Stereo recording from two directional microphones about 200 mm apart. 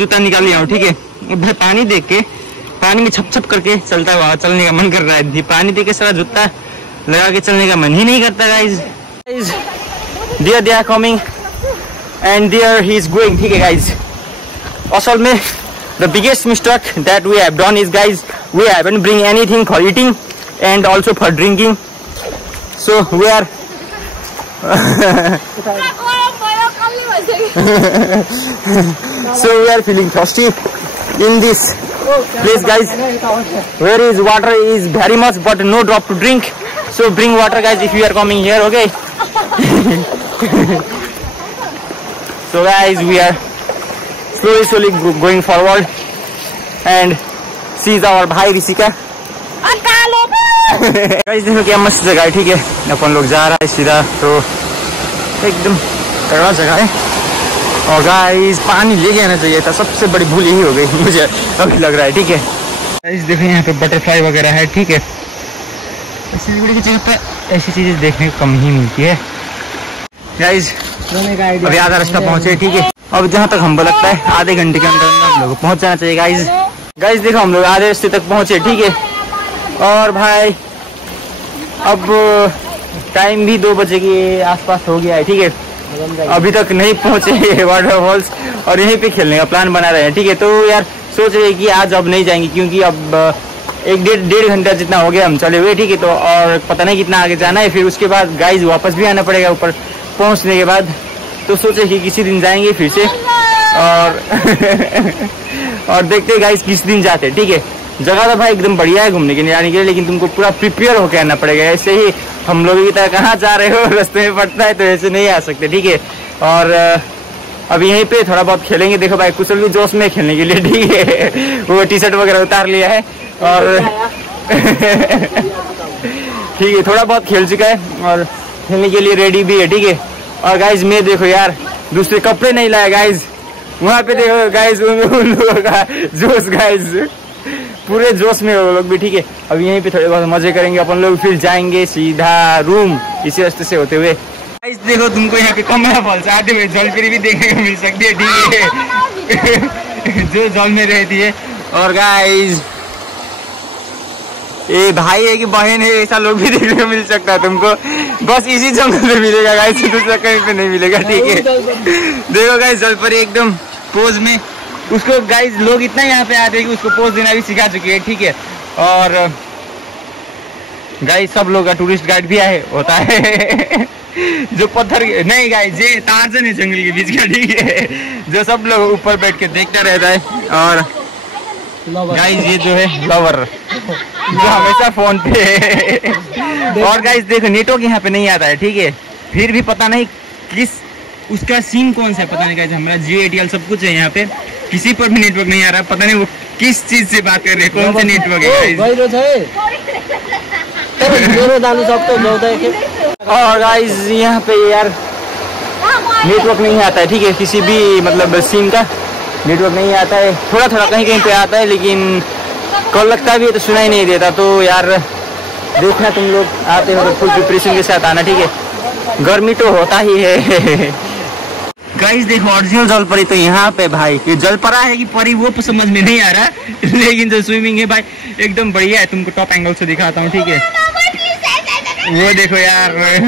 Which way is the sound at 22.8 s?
15° left (ahead or behind).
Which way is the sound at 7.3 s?
10° left (ahead or behind).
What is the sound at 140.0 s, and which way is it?
A man's voice, 10° right (ahead or behind).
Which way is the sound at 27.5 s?
20° left (ahead or behind).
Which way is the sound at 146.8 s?
Centre (ahead or behind).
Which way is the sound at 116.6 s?
10° right (ahead or behind).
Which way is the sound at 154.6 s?
10° right (ahead or behind).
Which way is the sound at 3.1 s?
10° left (ahead or behind).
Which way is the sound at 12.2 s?
10° right (ahead or behind).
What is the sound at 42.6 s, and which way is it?
A man's voice, 5° right (ahead or behind).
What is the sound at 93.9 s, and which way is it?
A man's voice, 5° right (ahead or behind).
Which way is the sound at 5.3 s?
10° left (ahead or behind).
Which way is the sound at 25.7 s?
Centre (ahead or behind).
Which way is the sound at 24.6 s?
15° left (ahead or behind).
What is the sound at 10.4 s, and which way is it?
Speech, 5° right (ahead or behind).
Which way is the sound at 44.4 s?
5° left (ahead or behind).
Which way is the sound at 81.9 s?
15° right (ahead or behind).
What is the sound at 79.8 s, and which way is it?
A man's voice, 10° right (ahead or behind).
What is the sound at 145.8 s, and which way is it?
A man's voice, 35° left (ahead or behind).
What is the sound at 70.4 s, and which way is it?
A man's voice, 10° right (ahead or behind).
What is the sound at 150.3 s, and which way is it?
A man's voice, 35° left (ahead or behind).